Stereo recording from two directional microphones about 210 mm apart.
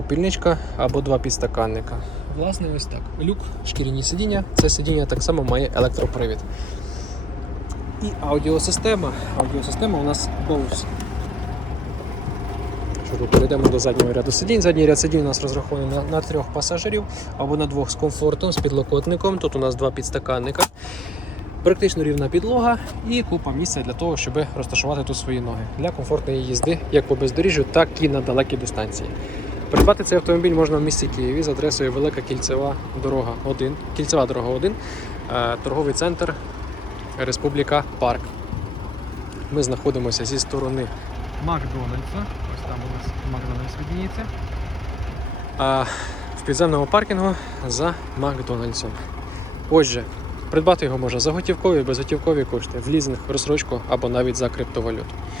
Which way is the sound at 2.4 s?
40° right (ahead or behind).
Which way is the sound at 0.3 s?
15° right (ahead or behind).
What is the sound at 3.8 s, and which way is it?
Speech, 20° right (ahead or behind).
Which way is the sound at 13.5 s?
15° right (ahead or behind).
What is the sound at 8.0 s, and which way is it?
Speech, 5° right (ahead or behind).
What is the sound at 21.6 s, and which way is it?
Speech, 10° right (ahead or behind).